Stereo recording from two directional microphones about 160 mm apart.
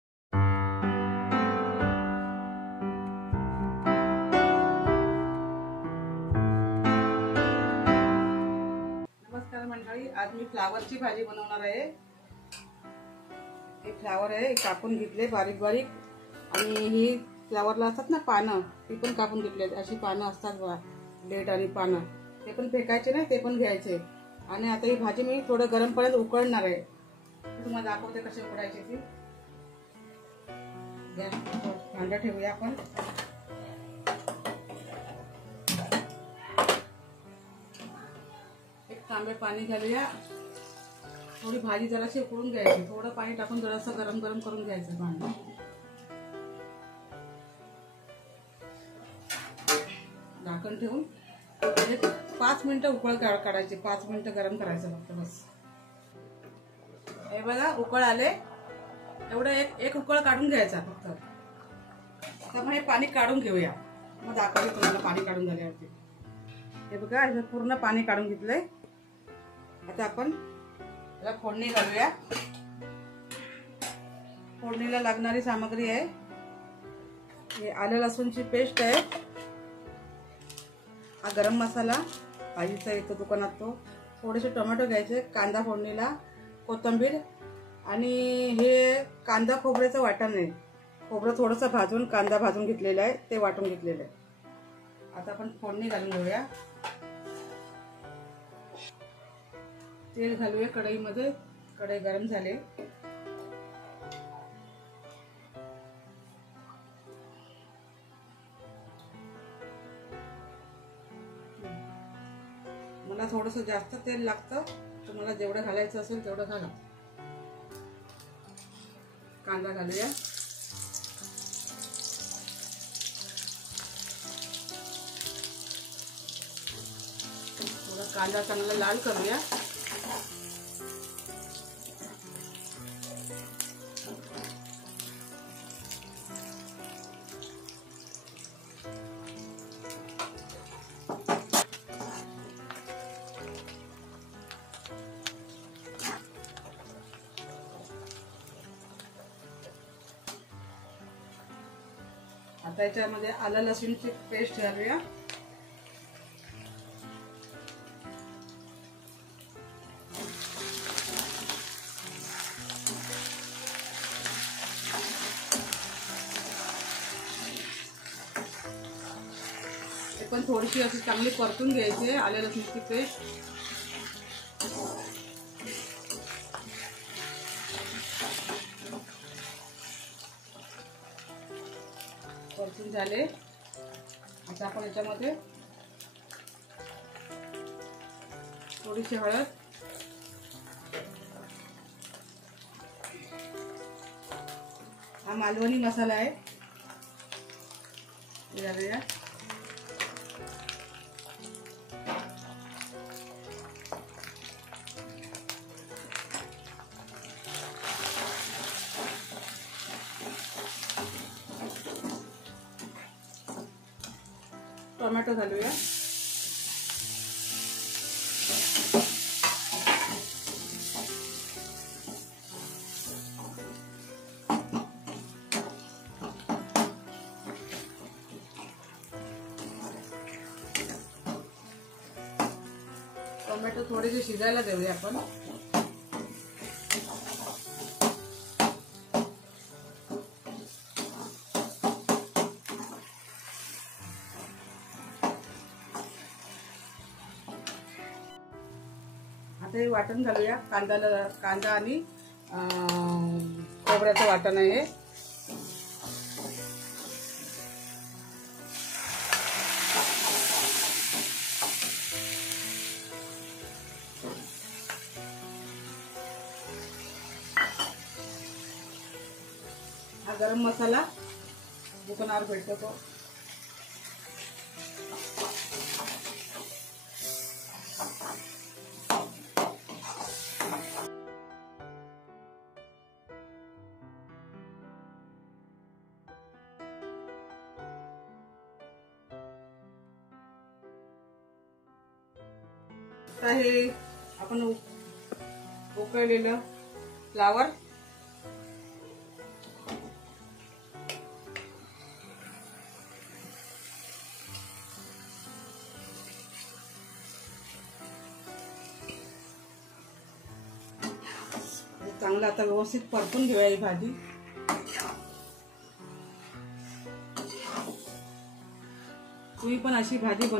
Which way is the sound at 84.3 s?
25° left (ahead or behind).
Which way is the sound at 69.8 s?
5° left (ahead or behind).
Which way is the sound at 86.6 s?
35° left (ahead or behind).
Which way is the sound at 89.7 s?
15° left (ahead or behind).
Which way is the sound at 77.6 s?
15° left (ahead or behind).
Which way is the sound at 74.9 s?
5° left (ahead or behind).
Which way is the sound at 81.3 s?
15° left (ahead or behind).